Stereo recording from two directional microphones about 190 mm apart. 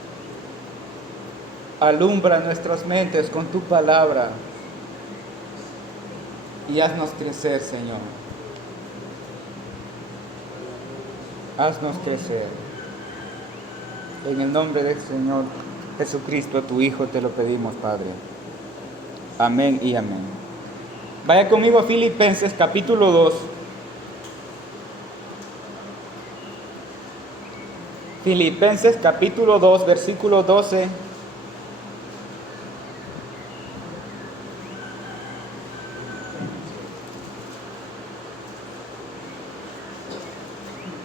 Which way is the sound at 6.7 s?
25° right (ahead or behind).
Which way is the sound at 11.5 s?
25° right (ahead or behind).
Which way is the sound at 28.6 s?
25° right (ahead or behind).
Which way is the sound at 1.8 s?
25° right (ahead or behind).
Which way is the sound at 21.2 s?
25° right (ahead or behind).